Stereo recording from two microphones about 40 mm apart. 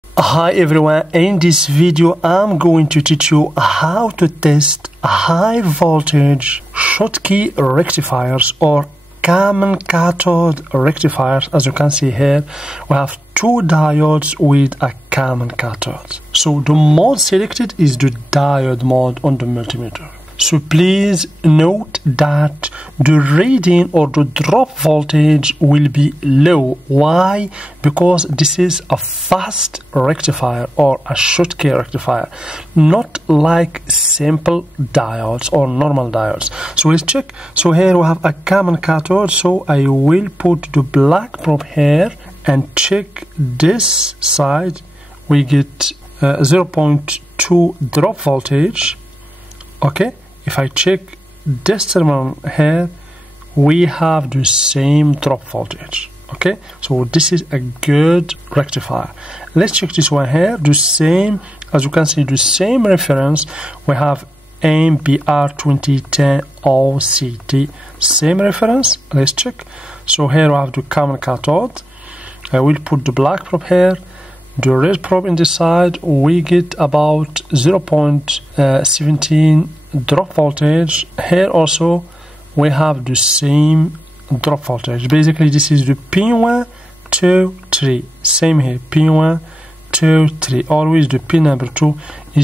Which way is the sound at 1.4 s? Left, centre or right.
Centre.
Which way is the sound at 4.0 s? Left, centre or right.
Right.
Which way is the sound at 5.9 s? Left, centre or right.
Right.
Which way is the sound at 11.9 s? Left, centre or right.
Centre.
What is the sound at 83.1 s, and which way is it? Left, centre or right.
Speech, right.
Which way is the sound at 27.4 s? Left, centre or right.
Right.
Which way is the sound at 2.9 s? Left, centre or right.
Right.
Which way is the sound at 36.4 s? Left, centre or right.
Right.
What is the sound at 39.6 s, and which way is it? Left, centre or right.
Speech, centre.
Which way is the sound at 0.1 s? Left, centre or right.
Centre.